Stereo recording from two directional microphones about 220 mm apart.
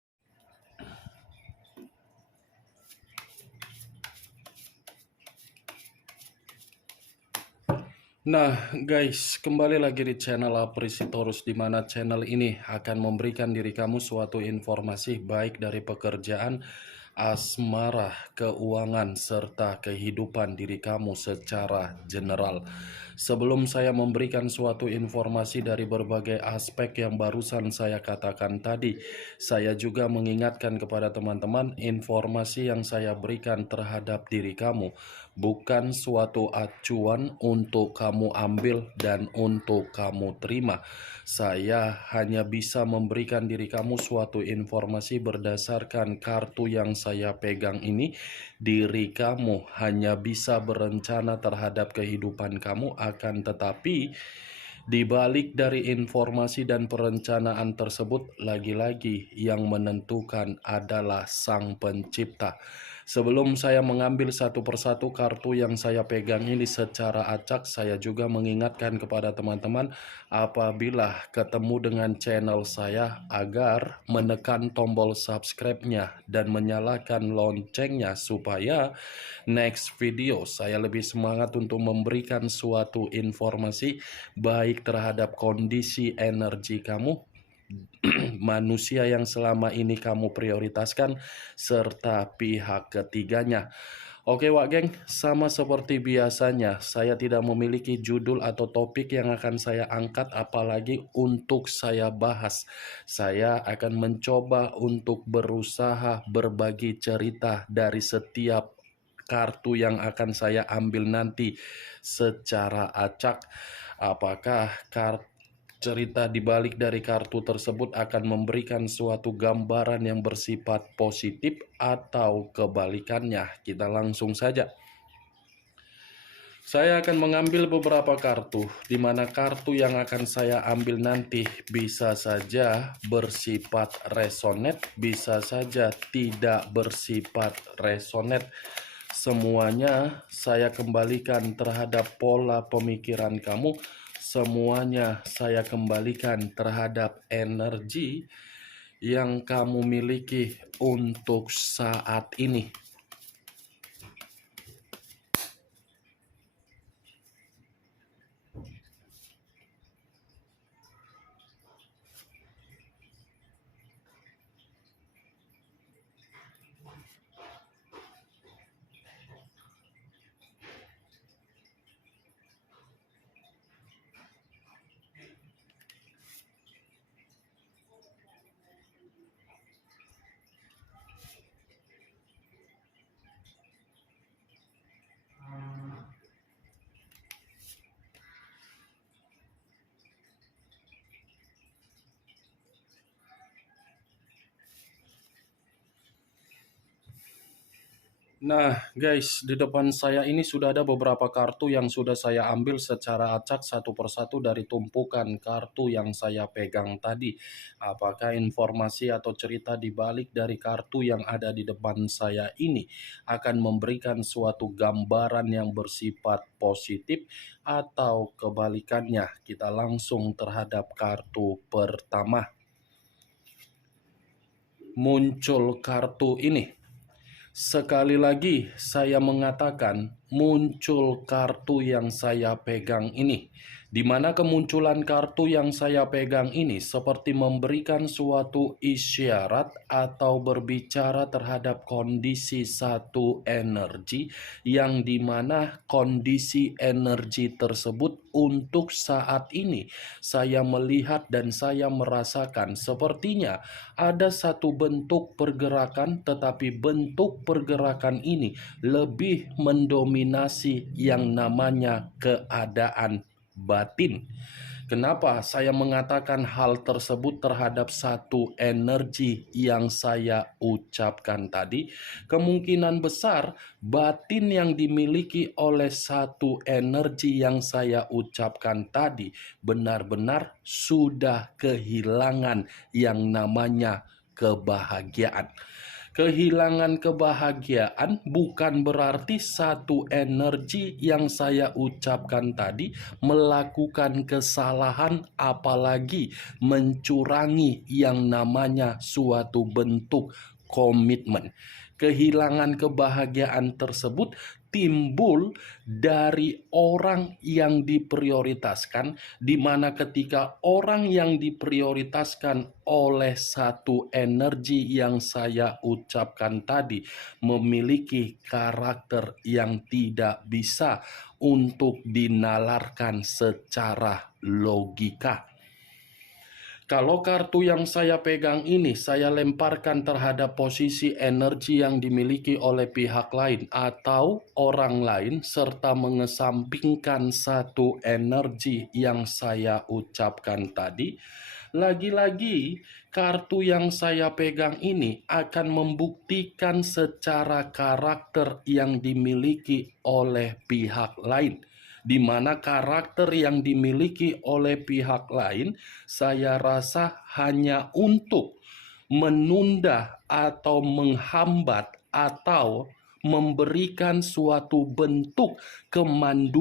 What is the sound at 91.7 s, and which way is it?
Speech, 45° left (ahead or behind).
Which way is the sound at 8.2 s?
45° left (ahead or behind).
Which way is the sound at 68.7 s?
45° left (ahead or behind).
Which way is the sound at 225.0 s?
50° left (ahead or behind).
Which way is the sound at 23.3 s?
40° left (ahead or behind).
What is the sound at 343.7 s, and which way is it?
Speech, 40° left (ahead or behind).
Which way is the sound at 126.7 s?
40° left (ahead or behind).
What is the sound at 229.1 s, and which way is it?
Speech, 45° left (ahead or behind).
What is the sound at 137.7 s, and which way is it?
Speech, 35° left (ahead or behind).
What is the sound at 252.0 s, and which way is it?
Speech, 45° left (ahead or behind).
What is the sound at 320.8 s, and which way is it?
Speech, 45° left (ahead or behind).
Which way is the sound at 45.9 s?
45° left (ahead or behind).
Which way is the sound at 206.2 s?
45° left (ahead or behind).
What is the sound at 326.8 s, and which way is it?
Speech, 45° left (ahead or behind).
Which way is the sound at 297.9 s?
50° left (ahead or behind).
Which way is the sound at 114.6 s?
40° left (ahead or behind).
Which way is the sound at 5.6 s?
Centre (ahead or behind).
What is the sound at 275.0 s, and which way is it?
A man's voice, 45° left (ahead or behind).